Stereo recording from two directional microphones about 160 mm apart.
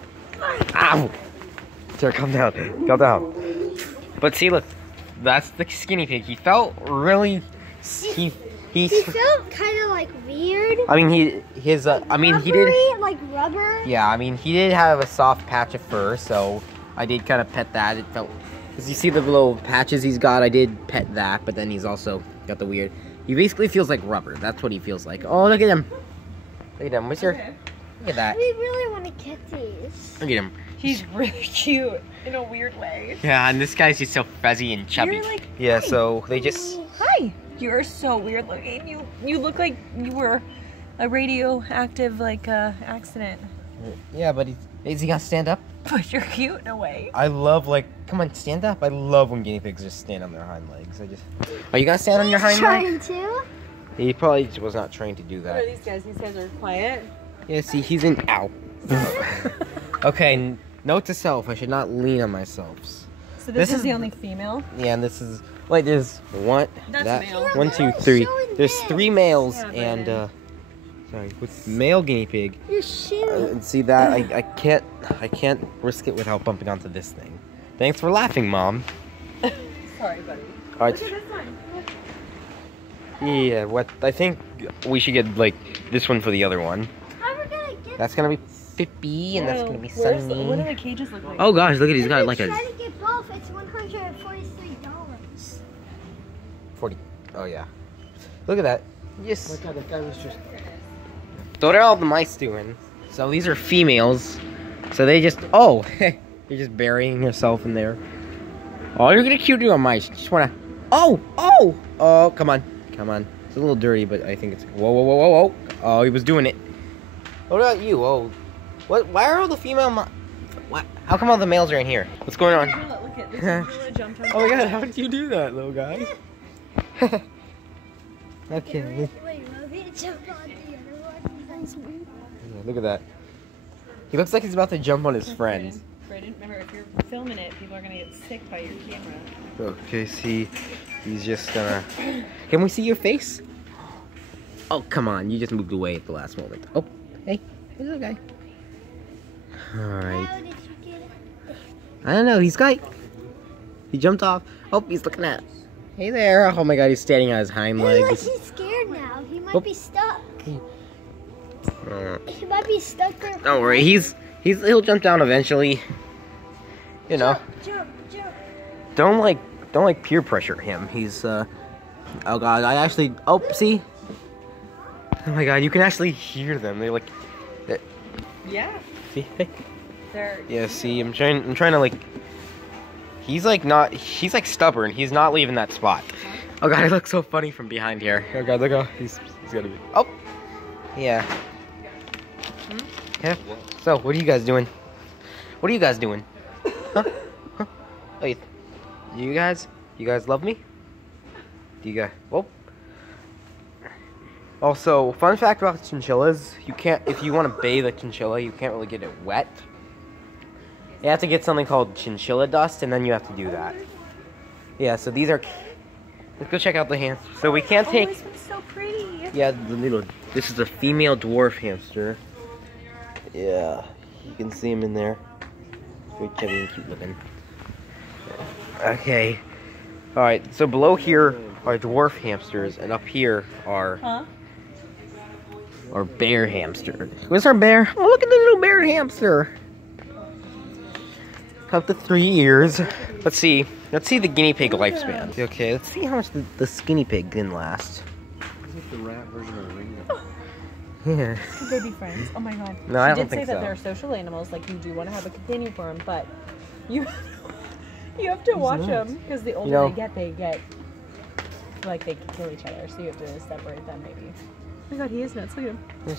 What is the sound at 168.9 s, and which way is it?
Speech, 10° right (ahead or behind).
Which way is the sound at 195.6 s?
5° left (ahead or behind).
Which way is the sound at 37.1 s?
75° right (ahead or behind).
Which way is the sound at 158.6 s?
90° right.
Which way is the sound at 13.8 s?
5° right (ahead or behind).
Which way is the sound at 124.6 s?
Centre (ahead or behind).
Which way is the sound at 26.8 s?
10° right (ahead or behind).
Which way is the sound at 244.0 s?
10° right (ahead or behind).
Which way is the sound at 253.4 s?
15° left (ahead or behind).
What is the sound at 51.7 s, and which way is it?
Speech, 30° right (ahead or behind).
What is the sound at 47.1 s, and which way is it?
Speech, 10° right (ahead or behind).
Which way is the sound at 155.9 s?
10° right (ahead or behind).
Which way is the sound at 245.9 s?
15° right (ahead or behind).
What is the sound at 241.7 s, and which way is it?
Speech, 20° right (ahead or behind).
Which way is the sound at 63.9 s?
15° left (ahead or behind).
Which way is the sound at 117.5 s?
15° right (ahead or behind).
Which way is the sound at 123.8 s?
90° right.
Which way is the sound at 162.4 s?
70° right (ahead or behind).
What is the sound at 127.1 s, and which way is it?
Speech, 5° right (ahead or behind).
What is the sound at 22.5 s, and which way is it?
Speech, 20° right (ahead or behind).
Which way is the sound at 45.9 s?
90° right.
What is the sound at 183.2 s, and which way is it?
Speech, centre (ahead or behind).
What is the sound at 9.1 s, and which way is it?
A child's voice, 90° right.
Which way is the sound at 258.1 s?
15° left (ahead or behind).